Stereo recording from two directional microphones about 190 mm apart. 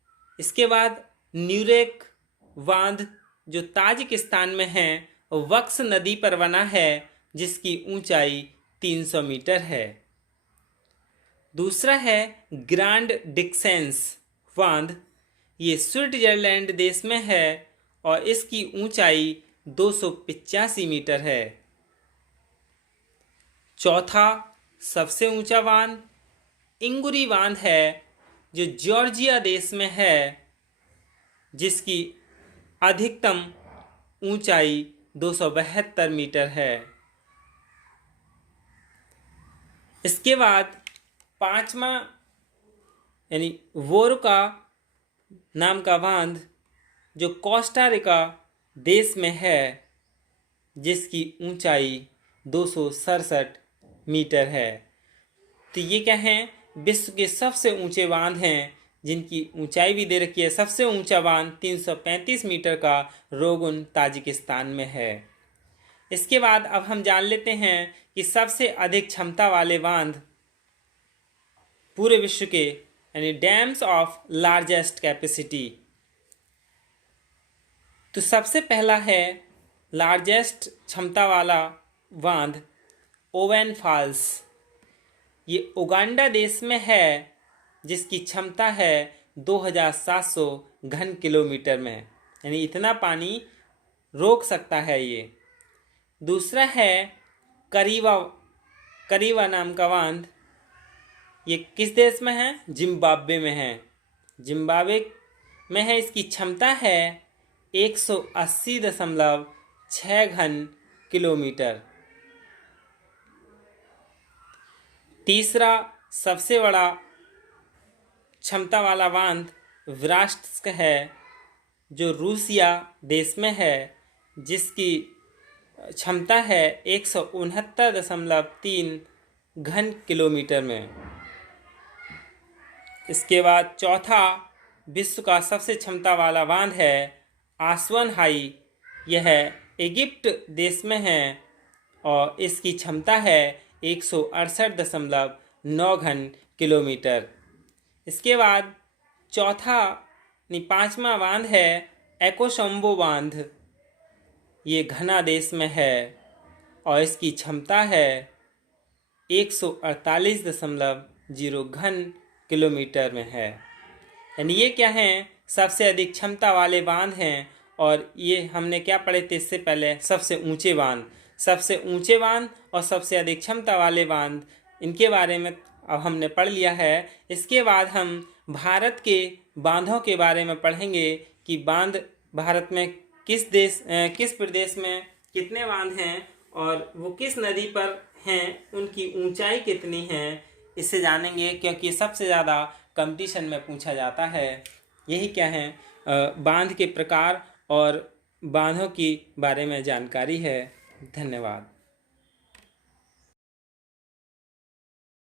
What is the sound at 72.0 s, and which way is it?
Speech, 25° right (ahead or behind).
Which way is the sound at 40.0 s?
30° right (ahead or behind).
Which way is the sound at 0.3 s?
30° right (ahead or behind).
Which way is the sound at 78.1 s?
25° right (ahead or behind).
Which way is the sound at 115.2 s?
25° right (ahead or behind).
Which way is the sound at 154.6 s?
25° right (ahead or behind).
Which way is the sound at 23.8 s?
30° right (ahead or behind).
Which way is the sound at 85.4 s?
25° right (ahead or behind).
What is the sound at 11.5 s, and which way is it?
A woman's voice, 30° right (ahead or behind).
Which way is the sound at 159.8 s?
25° right (ahead or behind).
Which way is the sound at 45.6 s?
30° right (ahead or behind).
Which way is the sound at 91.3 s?
25° right (ahead or behind).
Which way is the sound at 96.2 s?
25° right (ahead or behind).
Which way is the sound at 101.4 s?
25° right (ahead or behind).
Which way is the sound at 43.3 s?
25° right (ahead or behind).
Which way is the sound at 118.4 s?
30° right (ahead or behind).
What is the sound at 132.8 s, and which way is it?
Speech, 30° right (ahead or behind).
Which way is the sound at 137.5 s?
25° right (ahead or behind).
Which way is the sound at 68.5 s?
25° right (ahead or behind).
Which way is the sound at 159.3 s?
25° right (ahead or behind).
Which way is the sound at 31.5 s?
30° right (ahead or behind).